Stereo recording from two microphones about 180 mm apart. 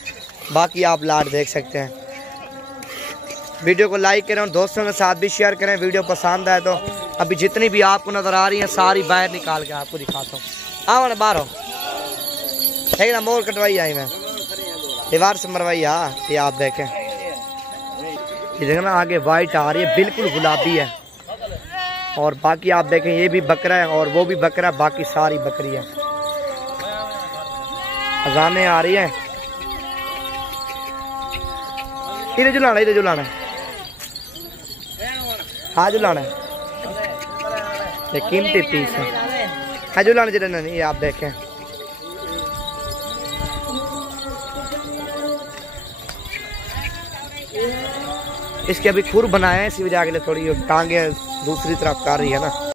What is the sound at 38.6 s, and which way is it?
Speech, 60° right (ahead or behind).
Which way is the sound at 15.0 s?
10° left (ahead or behind).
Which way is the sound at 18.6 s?
5° right (ahead or behind).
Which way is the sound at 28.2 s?
10° right (ahead or behind).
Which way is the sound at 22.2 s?
5° right (ahead or behind).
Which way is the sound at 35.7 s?
15° right (ahead or behind).